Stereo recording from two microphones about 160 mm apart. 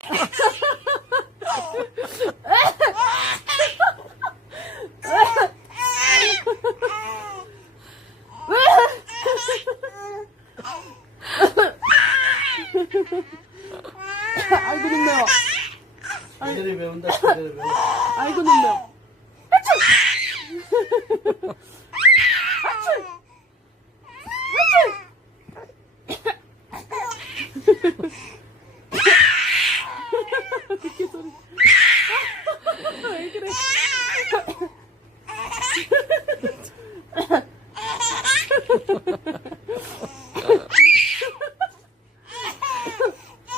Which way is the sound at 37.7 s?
Centre (ahead or behind).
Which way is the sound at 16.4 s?
15° right (ahead or behind).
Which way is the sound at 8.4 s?
15° right (ahead or behind).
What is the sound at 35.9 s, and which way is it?
Laughter, 15° right (ahead or behind).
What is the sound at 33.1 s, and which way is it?
Crying, 5° right (ahead or behind).